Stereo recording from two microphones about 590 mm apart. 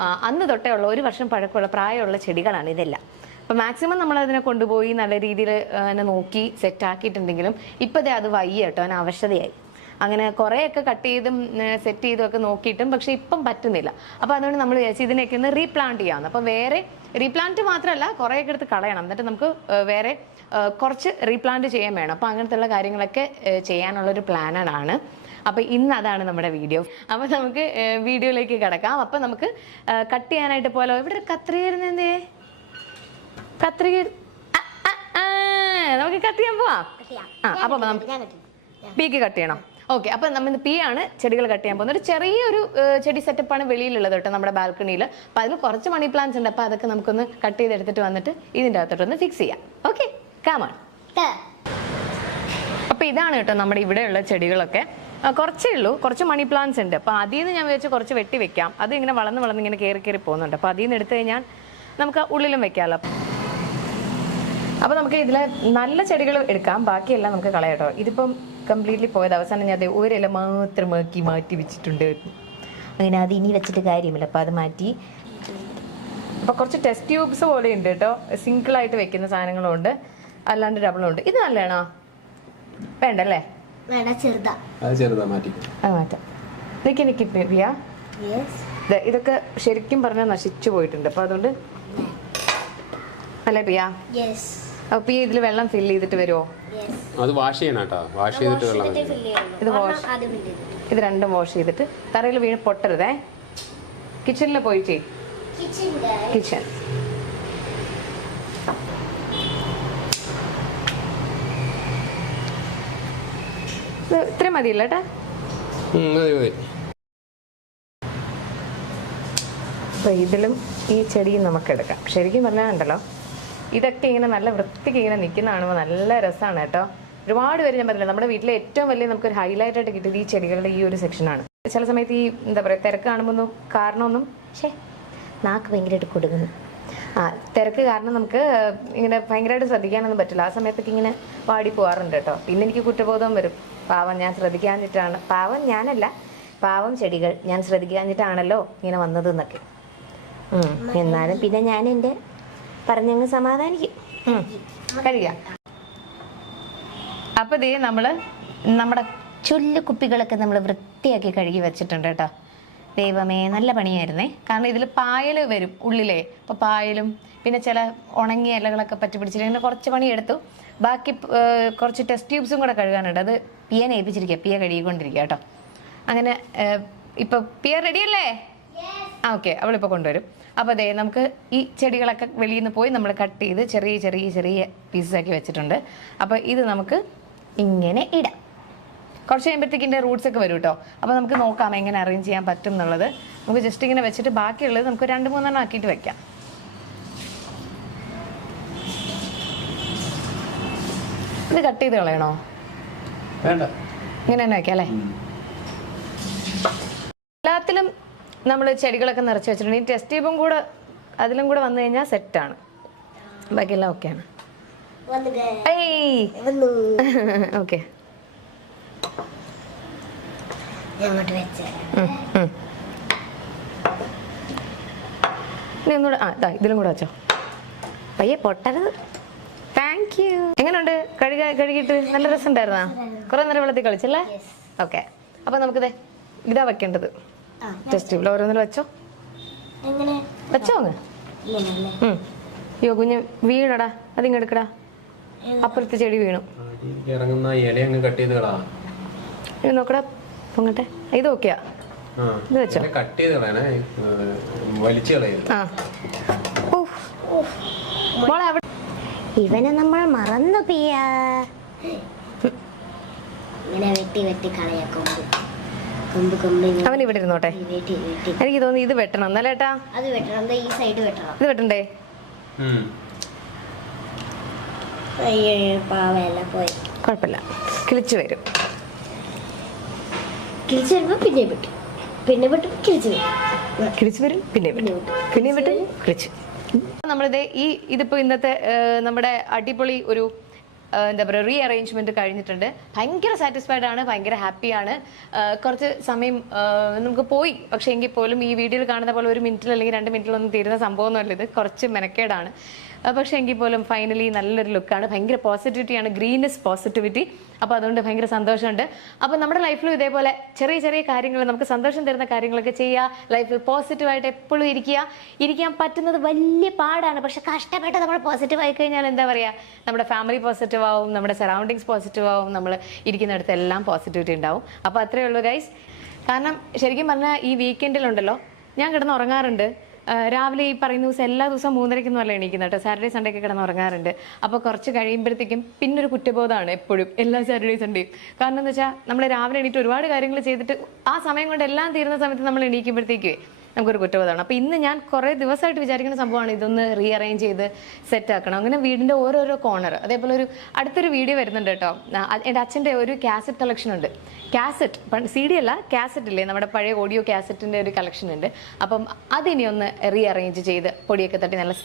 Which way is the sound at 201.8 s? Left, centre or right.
Right.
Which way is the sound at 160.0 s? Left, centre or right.
Right.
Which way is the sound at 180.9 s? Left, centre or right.
Right.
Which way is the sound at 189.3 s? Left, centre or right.
Right.